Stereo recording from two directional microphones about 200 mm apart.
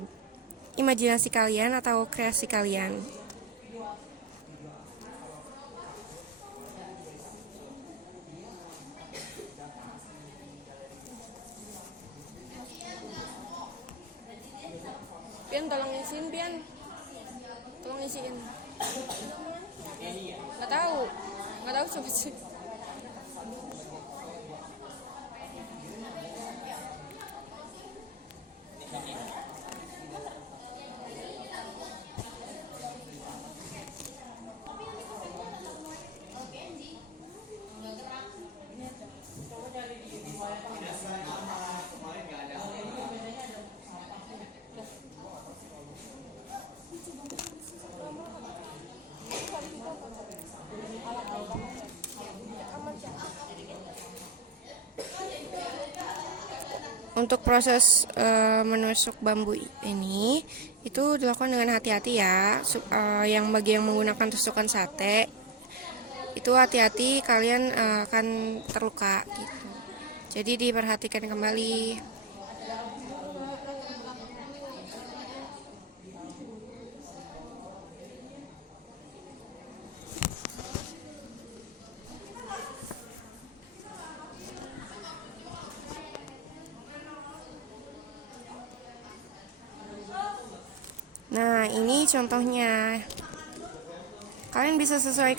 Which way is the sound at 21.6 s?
50° right (ahead or behind).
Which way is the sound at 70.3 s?
50° right (ahead or behind).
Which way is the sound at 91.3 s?
40° right (ahead or behind).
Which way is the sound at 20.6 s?
50° right (ahead or behind).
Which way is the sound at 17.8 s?
50° right (ahead or behind).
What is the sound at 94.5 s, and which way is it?
A woman's voice, 45° right (ahead or behind).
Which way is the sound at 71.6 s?
55° right (ahead or behind).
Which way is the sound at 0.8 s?
50° right (ahead or behind).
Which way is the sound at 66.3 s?
50° right (ahead or behind).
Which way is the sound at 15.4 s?
50° right (ahead or behind).